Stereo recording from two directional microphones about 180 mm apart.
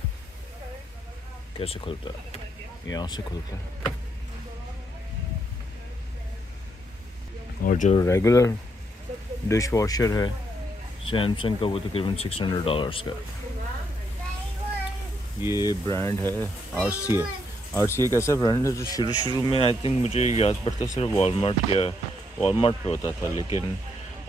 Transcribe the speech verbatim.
Det er så koldt der. Ja, så koldt der. और जो regular dish washer है Samsung का वो तकरीबन सिक्स हंड्रेड डॉलर्स का। ये ब्रांड है आर सी ए। आर सी ए एक ऐसा ब्रांड है जो शुरू शुरू में आई थिंक मुझे याद पड़ता सिर्फ वॉलमार्ट या वॉलमार्ट पे होता था, लेकिन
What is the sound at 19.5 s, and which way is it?
Speech, 30° left (ahead or behind).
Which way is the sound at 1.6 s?
30° left (ahead or behind).